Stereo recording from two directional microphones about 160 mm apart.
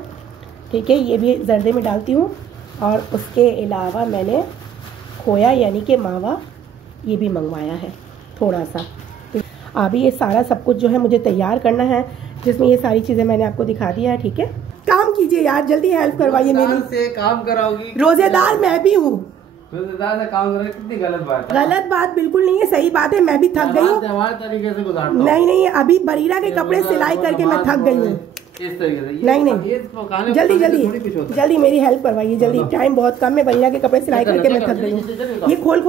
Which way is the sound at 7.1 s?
5° right (ahead or behind).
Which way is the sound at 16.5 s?
75° left (ahead or behind).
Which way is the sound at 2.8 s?
25° left (ahead or behind).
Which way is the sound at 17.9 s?
5° right (ahead or behind).